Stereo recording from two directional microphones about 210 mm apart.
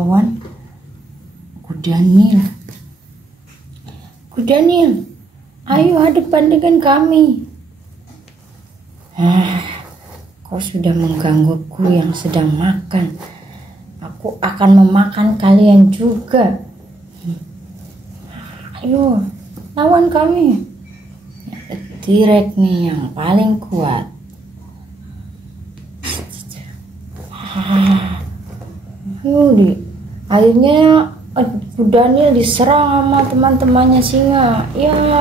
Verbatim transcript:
kawan. Ku Daniel, Ku Daniel, ayo hadapan dengan kami. Ah, kau sudah menggangguku yang sedang makan. Aku akan memakan kalian juga. Ayo, lawan kami. T-Rex nih yang paling kuat. Ayo, di akhirnya Ku Daniel diserang sama teman-temannya singa. Ya.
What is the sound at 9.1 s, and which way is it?
A woman's voice, 20° right (ahead or behind).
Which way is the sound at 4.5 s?
20° right (ahead or behind).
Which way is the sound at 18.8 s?
35° right (ahead or behind).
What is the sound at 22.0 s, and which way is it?
A woman's voice, 25° right (ahead or behind).